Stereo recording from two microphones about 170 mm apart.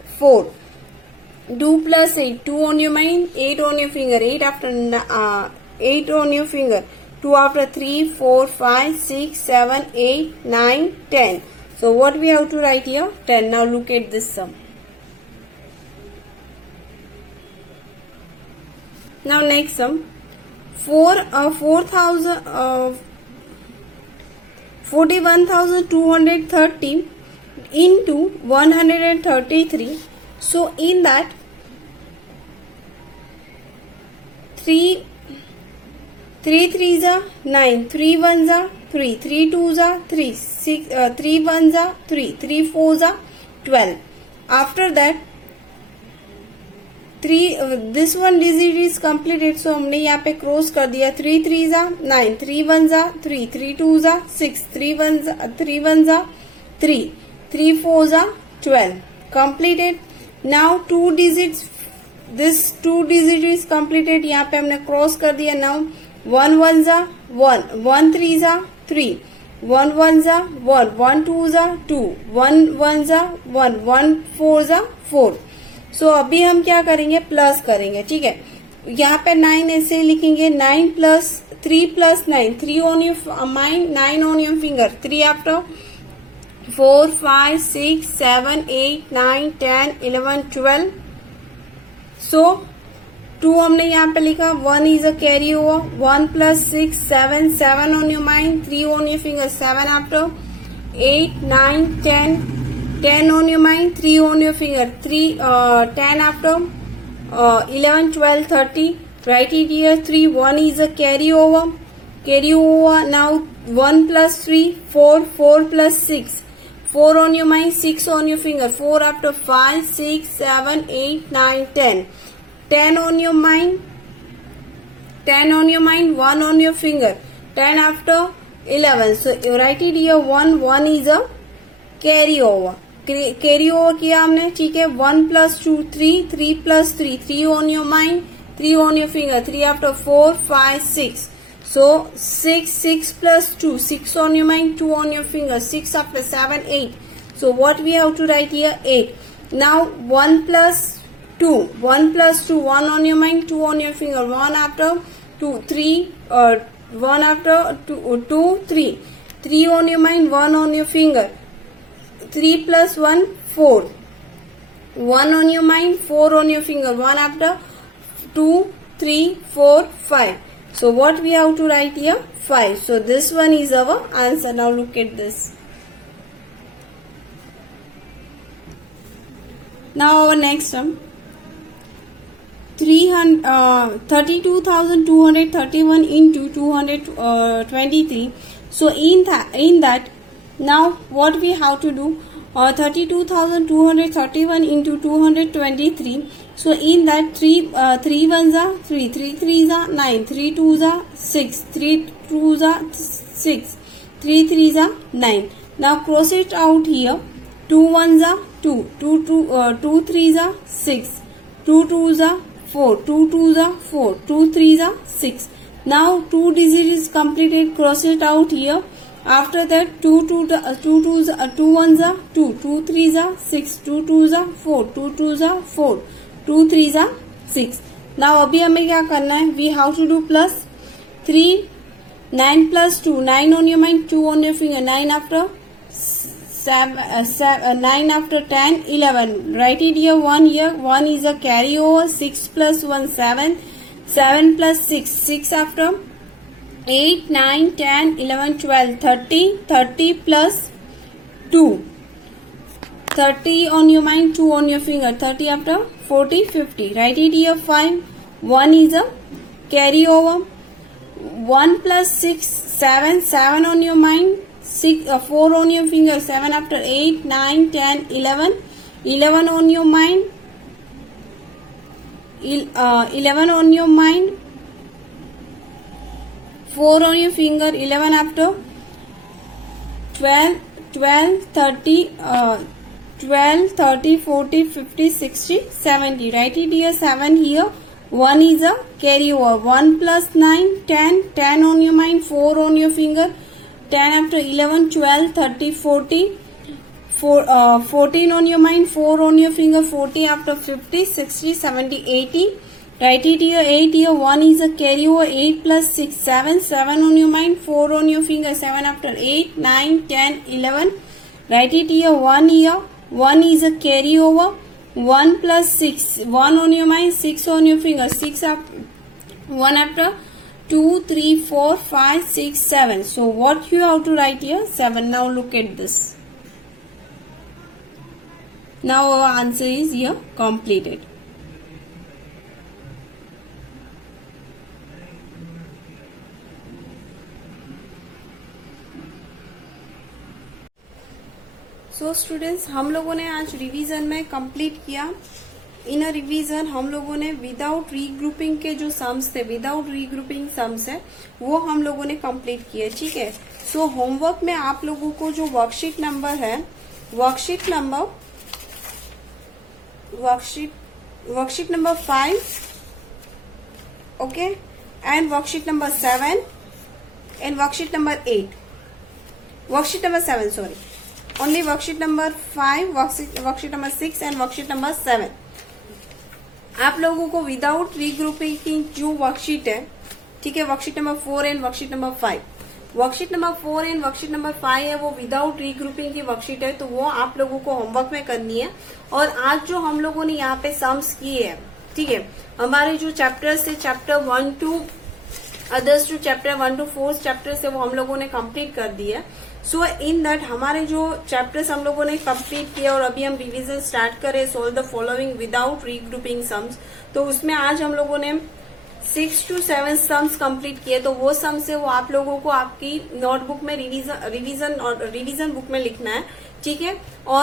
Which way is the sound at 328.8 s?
30° left (ahead or behind).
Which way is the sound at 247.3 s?
30° left (ahead or behind).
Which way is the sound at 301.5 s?
30° left (ahead or behind).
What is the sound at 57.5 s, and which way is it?
A woman's voice, 25° left (ahead or behind).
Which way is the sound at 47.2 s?
25° left (ahead or behind).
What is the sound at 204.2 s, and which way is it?
Speech, 30° left (ahead or behind).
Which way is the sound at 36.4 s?
25° left (ahead or behind).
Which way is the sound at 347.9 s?
5° right (ahead or behind).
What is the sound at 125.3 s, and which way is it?
A woman's voice, 25° left (ahead or behind).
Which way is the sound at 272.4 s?
30° left (ahead or behind).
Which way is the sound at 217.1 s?
30° left (ahead or behind).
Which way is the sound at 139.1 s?
30° left (ahead or behind).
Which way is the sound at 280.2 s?
30° left (ahead or behind).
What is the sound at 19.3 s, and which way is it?
A woman's voice, 30° left (ahead or behind).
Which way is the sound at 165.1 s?
25° left (ahead or behind).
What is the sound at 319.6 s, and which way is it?
A woman's voice, 30° left (ahead or behind).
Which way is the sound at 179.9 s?
30° left (ahead or behind).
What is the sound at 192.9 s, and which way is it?
Speech, 30° left (ahead or behind).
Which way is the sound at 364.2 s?
5° left (ahead or behind).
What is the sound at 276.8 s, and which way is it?
A woman's voice, 25° left (ahead or behind).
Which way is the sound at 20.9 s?
30° left (ahead or behind).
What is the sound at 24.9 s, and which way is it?
A woman's voice, 25° left (ahead or behind).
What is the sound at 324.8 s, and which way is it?
A woman's voice, 30° left (ahead or behind).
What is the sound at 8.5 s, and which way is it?
A woman's voice, 25° left (ahead or behind).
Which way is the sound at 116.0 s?
30° left (ahead or behind).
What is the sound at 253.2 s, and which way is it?
A woman's voice, 30° left (ahead or behind).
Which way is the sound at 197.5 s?
30° left (ahead or behind).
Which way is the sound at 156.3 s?
25° left (ahead or behind).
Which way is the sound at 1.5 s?
25° left (ahead or behind).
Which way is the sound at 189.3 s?
30° left (ahead or behind).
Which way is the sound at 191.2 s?
30° left (ahead or behind).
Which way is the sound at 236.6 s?
30° left (ahead or behind).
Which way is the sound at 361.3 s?
Centre (ahead or behind).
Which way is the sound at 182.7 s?
30° left (ahead or behind).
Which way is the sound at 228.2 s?
30° left (ahead or behind).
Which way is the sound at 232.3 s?
30° left (ahead or behind).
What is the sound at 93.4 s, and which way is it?
A woman's voice, 25° left (ahead or behind).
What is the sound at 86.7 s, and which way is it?
Speech, 25° left (ahead or behind).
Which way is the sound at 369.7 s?
Centre (ahead or behind).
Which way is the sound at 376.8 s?
Centre (ahead or behind).